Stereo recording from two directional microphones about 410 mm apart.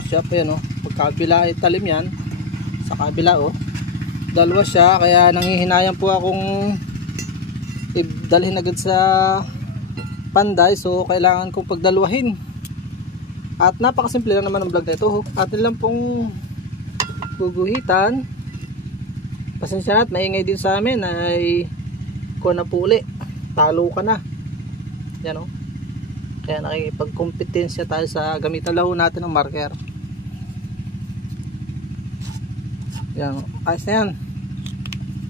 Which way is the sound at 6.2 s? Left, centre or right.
Centre.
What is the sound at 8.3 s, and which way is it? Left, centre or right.
Speech, centre.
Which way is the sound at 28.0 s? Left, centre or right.
Centre.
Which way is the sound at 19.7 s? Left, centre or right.
Centre.